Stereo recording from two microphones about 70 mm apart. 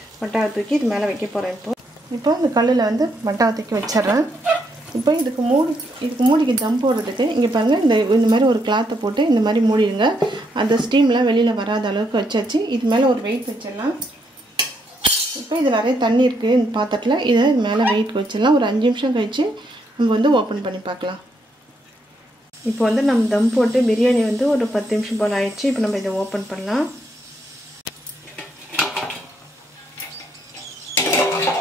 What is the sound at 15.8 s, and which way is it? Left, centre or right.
Speech, right.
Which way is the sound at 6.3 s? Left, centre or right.
Right.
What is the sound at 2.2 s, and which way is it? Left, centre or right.
Speech, right.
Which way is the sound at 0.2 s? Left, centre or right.
Centre.